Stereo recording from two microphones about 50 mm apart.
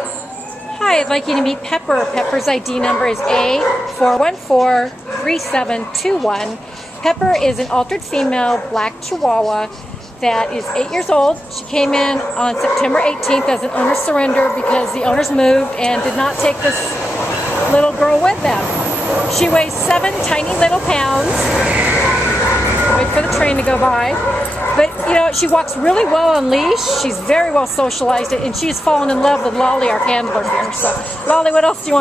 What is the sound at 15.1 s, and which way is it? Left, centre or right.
A woman's voice, centre.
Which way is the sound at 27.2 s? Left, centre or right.
Centre.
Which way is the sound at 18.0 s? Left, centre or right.
Centre.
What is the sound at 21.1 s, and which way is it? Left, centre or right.
Speech, centre.